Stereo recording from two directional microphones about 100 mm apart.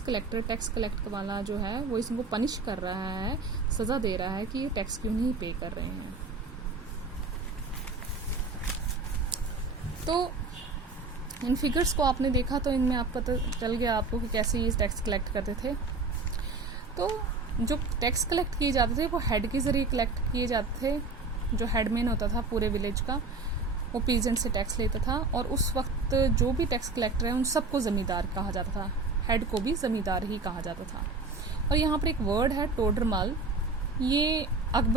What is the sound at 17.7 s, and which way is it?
Speech, 35° right (ahead or behind).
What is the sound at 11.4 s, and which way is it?
Speech, 40° right (ahead or behind).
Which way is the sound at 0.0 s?
45° right (ahead or behind).